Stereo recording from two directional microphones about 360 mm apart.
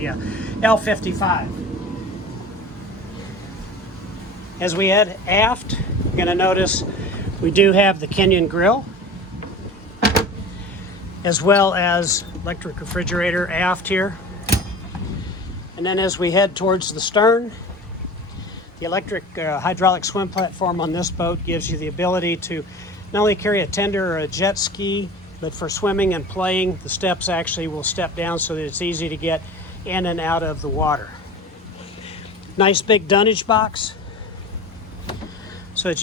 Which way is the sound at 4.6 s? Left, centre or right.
Centre.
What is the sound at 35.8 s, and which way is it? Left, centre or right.
Speech, centre.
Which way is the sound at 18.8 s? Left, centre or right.
Centre.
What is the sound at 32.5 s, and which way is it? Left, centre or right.
Speech, centre.